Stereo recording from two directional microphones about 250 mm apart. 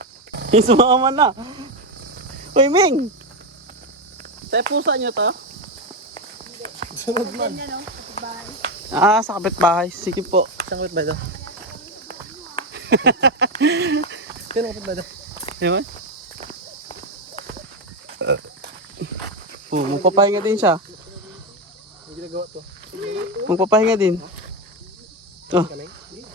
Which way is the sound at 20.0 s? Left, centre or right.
Right.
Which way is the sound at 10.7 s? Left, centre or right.
Right.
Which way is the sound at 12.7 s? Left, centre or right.
Right.